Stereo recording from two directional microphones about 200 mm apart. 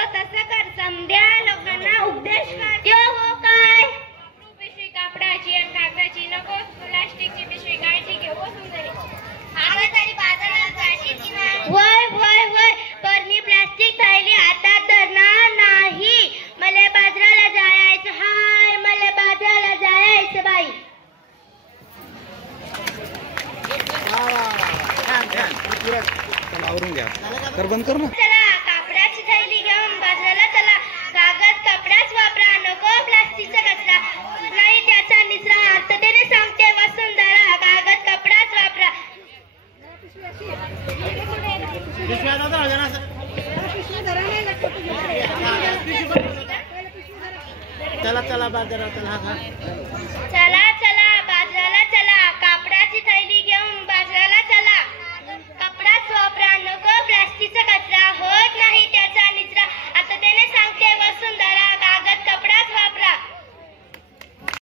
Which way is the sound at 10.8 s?
50° left (ahead or behind).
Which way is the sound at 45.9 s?
50° left (ahead or behind).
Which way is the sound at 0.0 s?
50° left (ahead or behind).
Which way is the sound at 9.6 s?
50° left (ahead or behind).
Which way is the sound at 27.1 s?
35° left (ahead or behind).